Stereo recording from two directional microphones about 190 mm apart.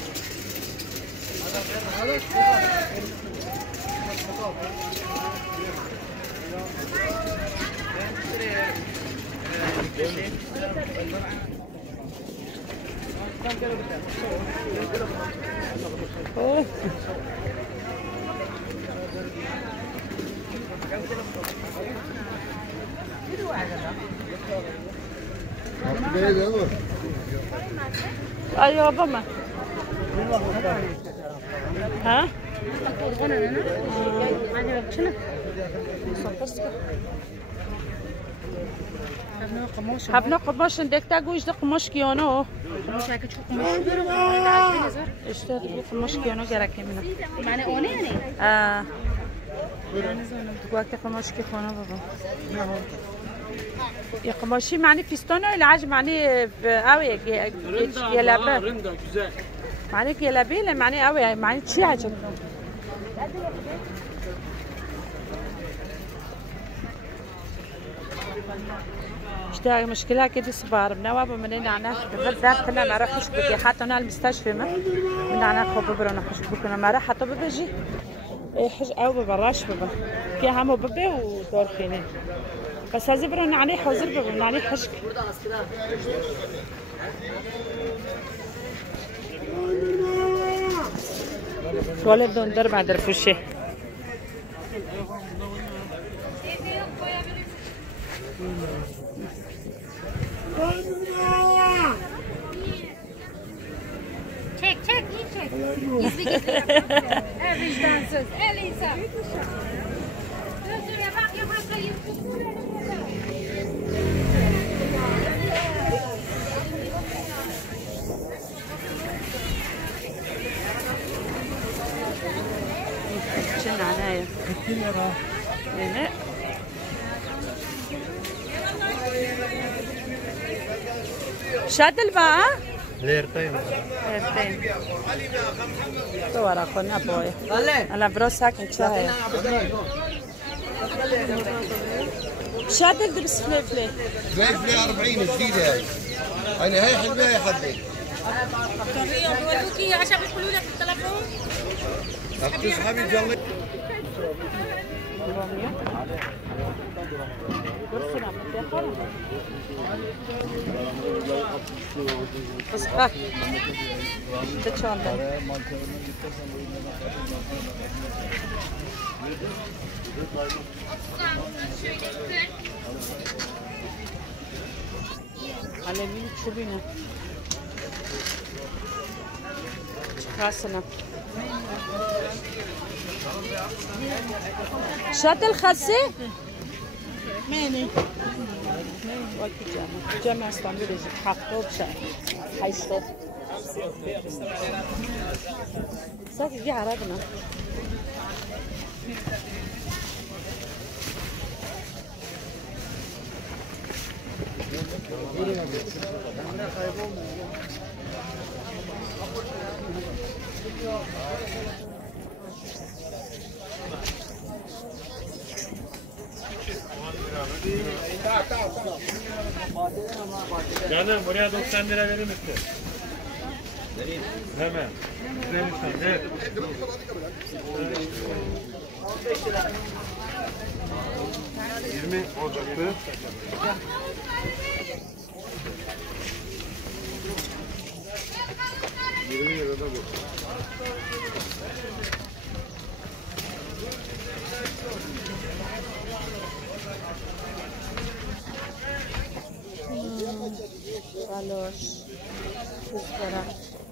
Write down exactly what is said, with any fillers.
Oh. Ayo apa mah? Hah? حبنا قماش ندك تاجوش ده قماش كيانو قماش هيك شو قماش اشتري قماش كيانو جرك منه معنى اوني يعني اه وقت قماش كي خونه بابا يا قماشي معني فستانه العاج معني قوي يا لابا معني يا لابيله معني قوي معني شي عجب اشتاق مشكلة كده صبار بنواب من هنا أنا بالذات كنا ما راح نشبك حتى أنا المستشفى ما من أنا خو ببر أنا خشبك أنا ما راح حتى ببجي حج أو ببراش ببا كي هم ببي ودور خينين بس هذي برا نعني حزر ببا نعني حشك ولا بدون درب عند الفوشة Check, check, check. Gizli gizli. Evet, vicdansız. Elisa. Dur ya bak ya bak ya. Şuna ne ya? Ne? شاد الباء ليرتين ليرتين تو ورا قلنا بوي انا بروساك نشاهي شاد الدبس فليفلي فليفلي أربعين جديده هاي انا هاي حلوه هاي حدي طريه بوريكي عشان بيقولوا لك التليفون تسحبي جلي بس ها ده شو عنده على مين شو بينا خاصنا شات الخسي ماني وقت جامع جامع اسطنبول يجي حقوق شيء حيشتغل ساكي دي عربنا Canım buraya doksan lira verir misin? Vereyim. Hemen. Evet. yirmi olacaktı. yirmi lirada bu. Valor,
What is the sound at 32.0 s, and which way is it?
Speech, 40° left (ahead or behind).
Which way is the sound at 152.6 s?
60° left (ahead or behind).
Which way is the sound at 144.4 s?
40° left (ahead or behind).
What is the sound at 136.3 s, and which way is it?
Speech, 15° left (ahead or behind).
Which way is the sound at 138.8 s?
20° left (ahead or behind).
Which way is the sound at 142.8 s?
25° left (ahead or behind).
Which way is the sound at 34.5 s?
75° left (ahead or behind).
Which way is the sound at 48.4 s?
20° left (ahead or behind).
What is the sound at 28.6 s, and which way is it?
Speech, 5° right (ahead or behind).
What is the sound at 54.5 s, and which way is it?
Speech, 25° left (ahead or behind).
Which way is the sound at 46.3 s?
25° left (ahead or behind).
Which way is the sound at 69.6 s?
30° left (ahead or behind).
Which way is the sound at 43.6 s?
20° right (ahead or behind).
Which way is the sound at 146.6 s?
35° left (ahead or behind).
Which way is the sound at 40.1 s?
20° left (ahead or behind).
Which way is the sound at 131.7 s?
5° left (ahead or behind).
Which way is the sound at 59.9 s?
25° left (ahead or behind).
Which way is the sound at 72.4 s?
10° left (ahead or behind).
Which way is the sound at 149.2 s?
20° left (ahead or behind).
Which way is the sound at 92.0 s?
25° left (ahead or behind).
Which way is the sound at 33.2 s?
55° left (ahead or behind).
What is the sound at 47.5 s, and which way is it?
Speech, 45° left (ahead or behind).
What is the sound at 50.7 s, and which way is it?
Speech, 10° left (ahead or behind).